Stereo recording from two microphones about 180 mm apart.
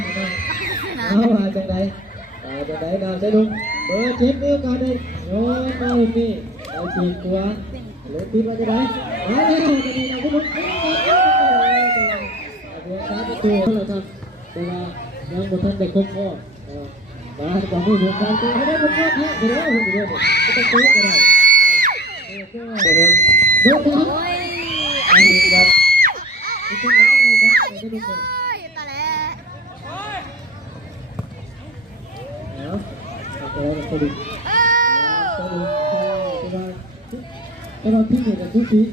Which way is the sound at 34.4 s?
50° right (ahead or behind).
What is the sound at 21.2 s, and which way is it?
Music, 45° right (ahead or behind).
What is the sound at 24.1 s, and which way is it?
Crowd, 55° right (ahead or behind).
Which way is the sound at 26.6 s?
55° right (ahead or behind).